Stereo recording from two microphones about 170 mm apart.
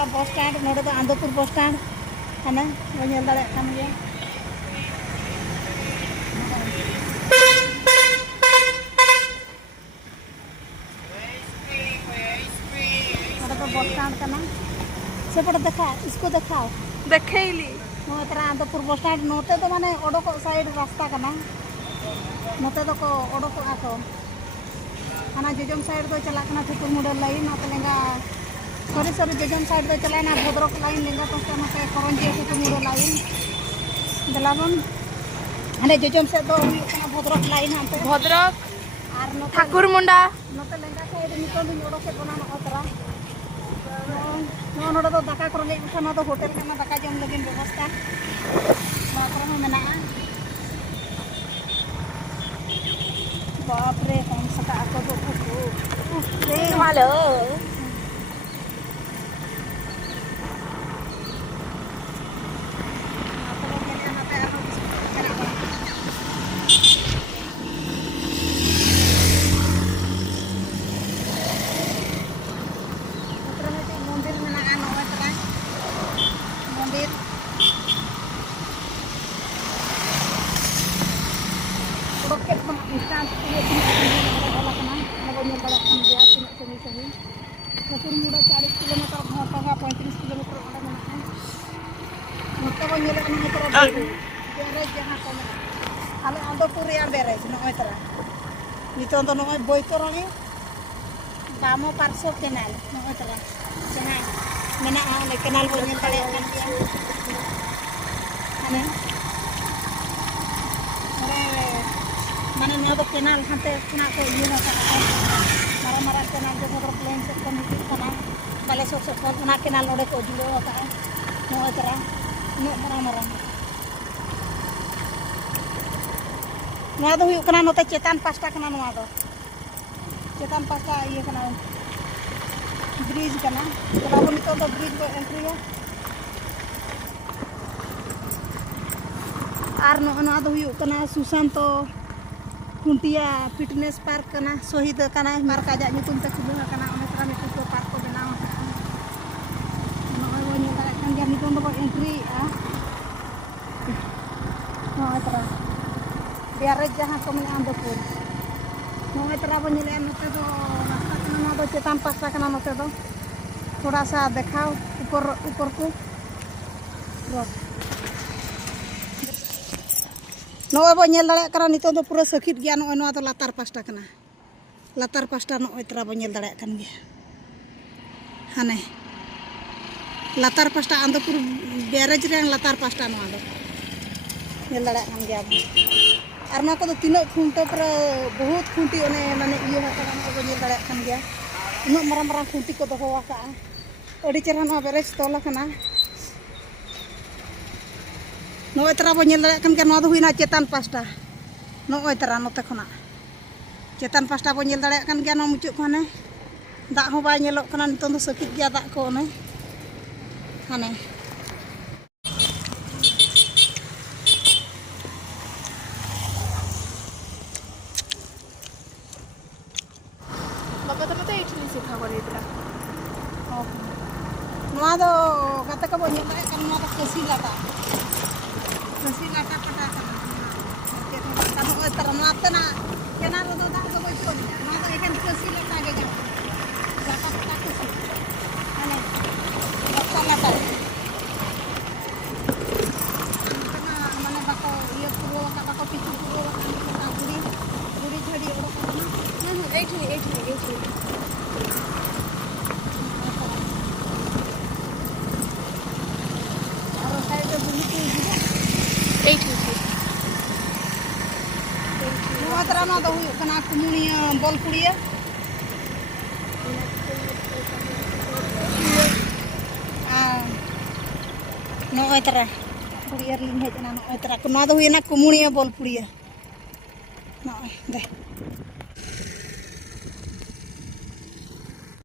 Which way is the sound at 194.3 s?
15° right (ahead or behind).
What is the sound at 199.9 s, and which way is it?
Speech, 25° right (ahead or behind).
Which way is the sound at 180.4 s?
80° right.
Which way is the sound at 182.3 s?
70° right (ahead or behind).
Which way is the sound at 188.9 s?
10° right (ahead or behind).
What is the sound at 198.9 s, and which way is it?
Speech, 40° right (ahead or behind).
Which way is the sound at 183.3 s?
85° right.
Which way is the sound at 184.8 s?
20° right (ahead or behind).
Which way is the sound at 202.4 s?
10° left (ahead or behind).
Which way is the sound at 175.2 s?
40° right (ahead or behind).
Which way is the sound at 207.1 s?
10° right (ahead or behind).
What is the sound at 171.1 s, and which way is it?
Speech, 30° right (ahead or behind).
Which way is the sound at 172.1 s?
10° right (ahead or behind).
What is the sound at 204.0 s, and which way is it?
Speech, 15° left (ahead or behind).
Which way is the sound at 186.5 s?
10° right (ahead or behind).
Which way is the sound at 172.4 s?
25° right (ahead or behind).